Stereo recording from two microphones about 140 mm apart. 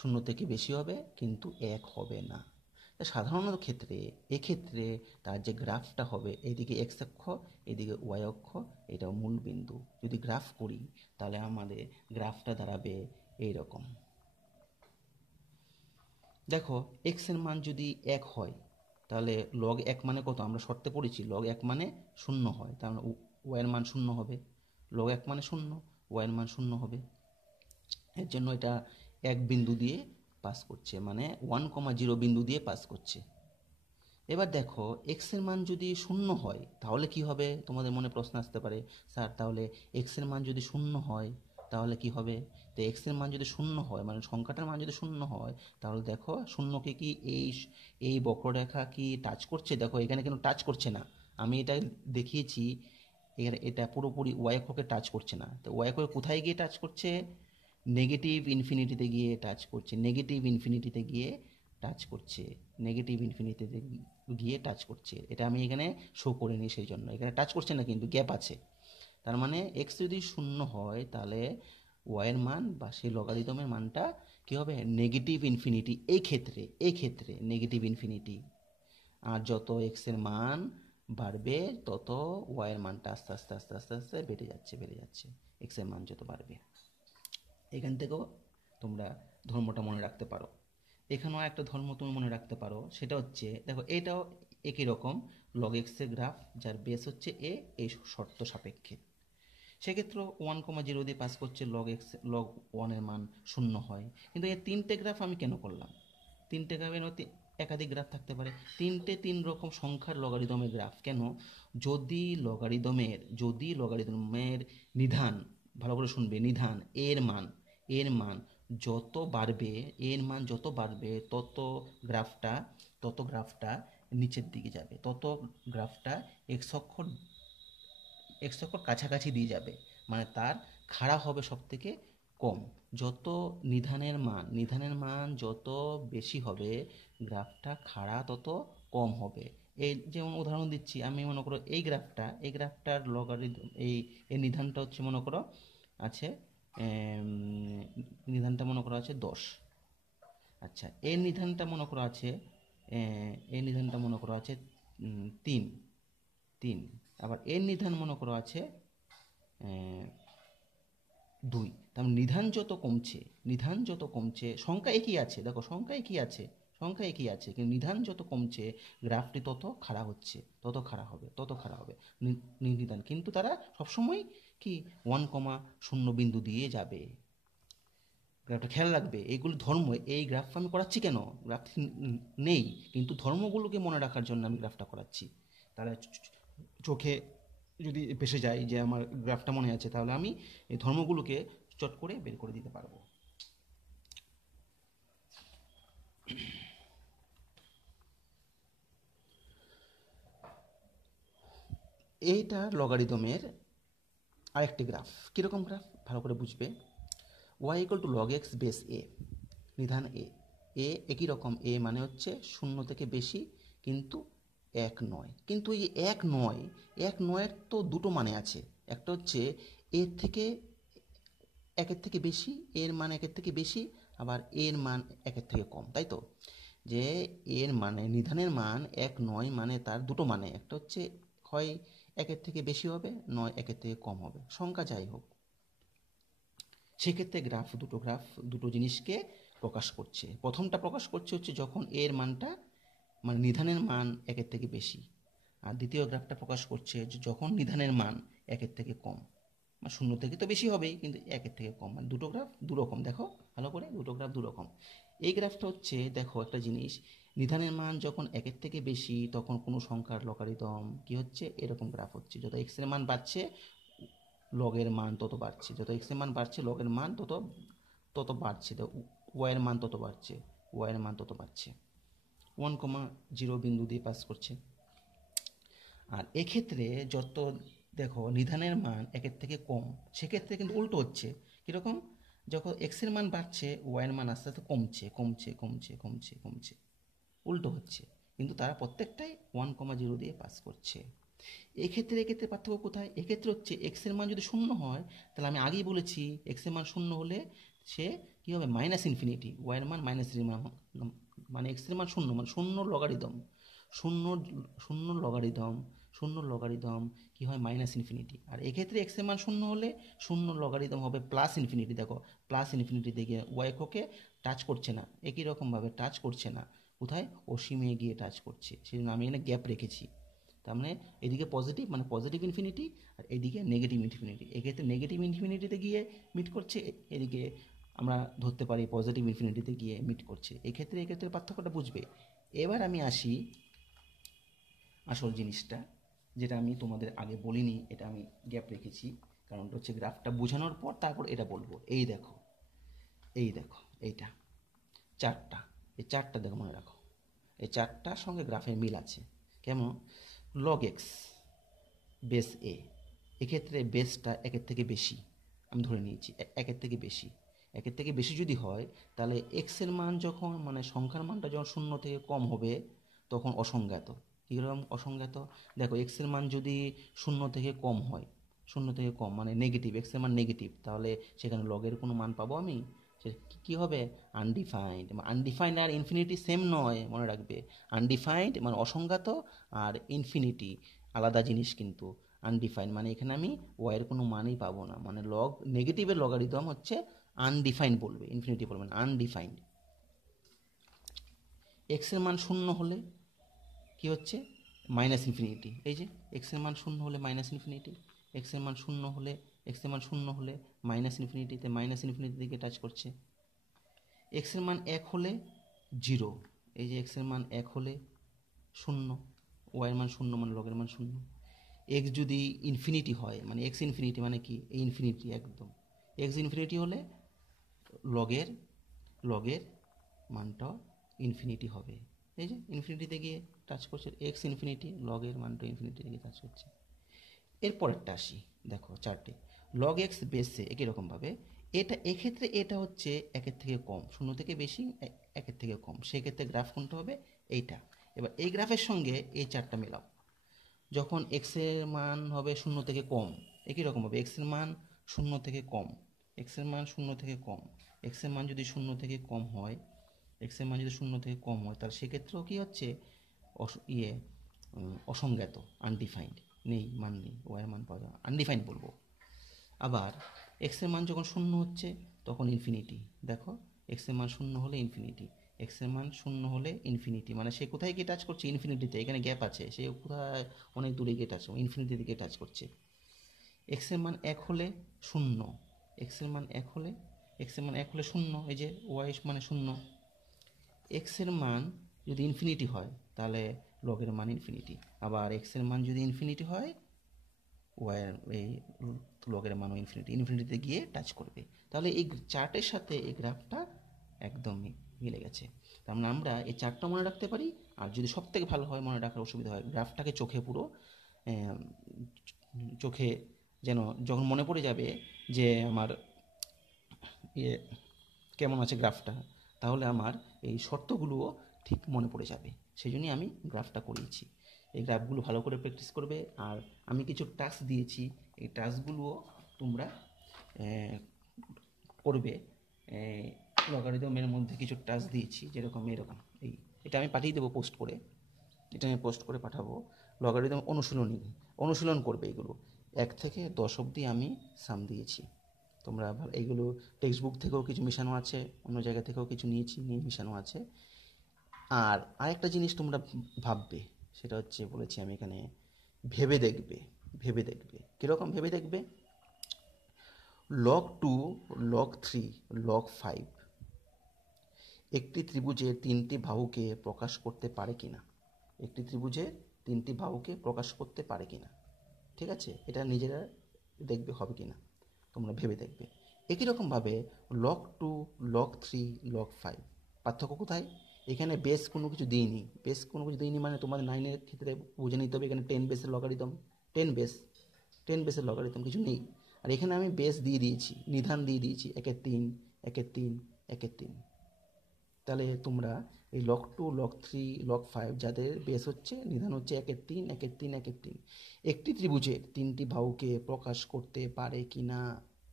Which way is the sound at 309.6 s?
55° right (ahead or behind).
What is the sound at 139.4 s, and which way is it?
Speech, 55° right (ahead or behind).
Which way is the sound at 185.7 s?
70° right (ahead or behind).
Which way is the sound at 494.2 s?
55° right (ahead or behind).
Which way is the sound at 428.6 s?
50° right (ahead or behind).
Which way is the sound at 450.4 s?
60° right (ahead or behind).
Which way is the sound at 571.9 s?
35° right (ahead or behind).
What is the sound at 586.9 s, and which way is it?
Speech, 35° right (ahead or behind).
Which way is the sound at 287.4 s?
60° right (ahead or behind).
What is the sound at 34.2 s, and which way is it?
Speech, 40° right (ahead or behind).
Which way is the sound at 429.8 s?
50° right (ahead or behind).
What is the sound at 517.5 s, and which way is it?
Speech, 60° right (ahead or behind).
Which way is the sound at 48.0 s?
45° right (ahead or behind).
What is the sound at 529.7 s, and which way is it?
Speech, 10° right (ahead or behind).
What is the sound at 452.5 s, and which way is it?
Speech, 55° right (ahead or behind).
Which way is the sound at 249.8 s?
60° right (ahead or behind).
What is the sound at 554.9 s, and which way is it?
Speech, 30° right (ahead or behind).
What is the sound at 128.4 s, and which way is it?
Speech, 90° right.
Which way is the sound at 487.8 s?
75° right (ahead or behind).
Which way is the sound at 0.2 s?
35° right (ahead or behind).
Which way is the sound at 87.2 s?
60° right (ahead or behind).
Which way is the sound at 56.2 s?
55° right (ahead or behind).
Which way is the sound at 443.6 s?
55° right (ahead or behind).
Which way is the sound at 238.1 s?
45° right (ahead or behind).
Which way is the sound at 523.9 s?
65° right (ahead or behind).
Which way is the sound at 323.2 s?
65° right (ahead or behind).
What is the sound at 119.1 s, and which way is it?
A man's voice, 50° right (ahead or behind).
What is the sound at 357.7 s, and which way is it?
A man's voice, 50° right (ahead or behind).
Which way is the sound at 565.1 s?
10° right (ahead or behind).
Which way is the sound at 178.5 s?
55° right (ahead or behind).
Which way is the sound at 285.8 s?
70° right (ahead or behind).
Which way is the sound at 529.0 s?
25° right (ahead or behind).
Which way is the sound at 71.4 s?
45° right (ahead or behind).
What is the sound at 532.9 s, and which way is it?
Speech, 30° right (ahead or behind).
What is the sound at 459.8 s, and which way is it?
Speech, 45° right (ahead or behind).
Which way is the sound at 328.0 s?
45° right (ahead or behind).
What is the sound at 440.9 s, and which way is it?
A man's voice, 45° right (ahead or behind).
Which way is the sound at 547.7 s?
25° right (ahead or behind).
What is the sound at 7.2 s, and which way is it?
Speech, 30° right (ahead or behind).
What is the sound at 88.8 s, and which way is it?
Speech, 55° right (ahead or behind).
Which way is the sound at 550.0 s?
25° right (ahead or behind).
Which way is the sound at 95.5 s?
55° right (ahead or behind).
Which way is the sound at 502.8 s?
50° right (ahead or behind).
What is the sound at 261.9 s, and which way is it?
Speech, 45° right (ahead or behind).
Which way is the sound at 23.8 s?
35° right (ahead or behind).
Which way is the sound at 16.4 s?
45° right (ahead or behind).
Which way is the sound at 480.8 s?
50° right (ahead or behind).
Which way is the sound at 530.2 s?
20° right (ahead or behind).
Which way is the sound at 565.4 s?
20° right (ahead or behind).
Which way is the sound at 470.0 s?
40° right (ahead or behind).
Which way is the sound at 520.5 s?
75° right (ahead or behind).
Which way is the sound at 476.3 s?
50° right (ahead or behind).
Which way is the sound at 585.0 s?
35° right (ahead or behind).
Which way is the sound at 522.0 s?
65° right (ahead or behind).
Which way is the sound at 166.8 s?
50° right (ahead or behind).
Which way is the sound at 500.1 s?
50° right (ahead or behind).